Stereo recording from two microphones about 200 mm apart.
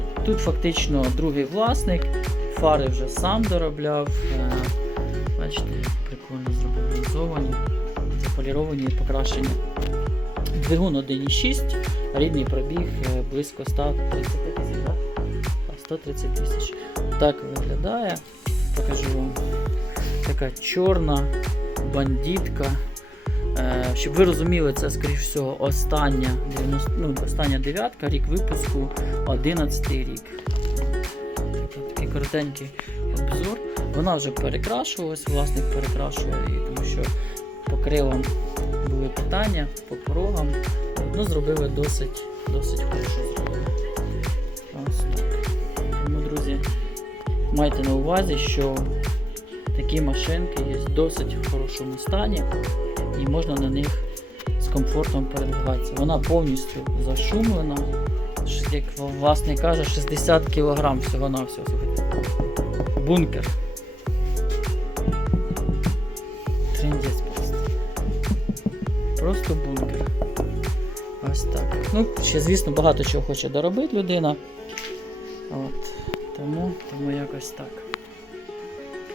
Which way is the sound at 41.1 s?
15° right (ahead or behind).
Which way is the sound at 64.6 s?
Centre (ahead or behind).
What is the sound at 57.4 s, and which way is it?
Music, centre (ahead or behind).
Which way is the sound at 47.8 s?
5° right (ahead or behind).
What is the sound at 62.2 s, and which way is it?
Music, centre (ahead or behind).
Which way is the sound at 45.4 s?
Centre (ahead or behind).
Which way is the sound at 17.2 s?
20° right (ahead or behind).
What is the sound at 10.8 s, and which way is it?
Speech, 20° right (ahead or behind).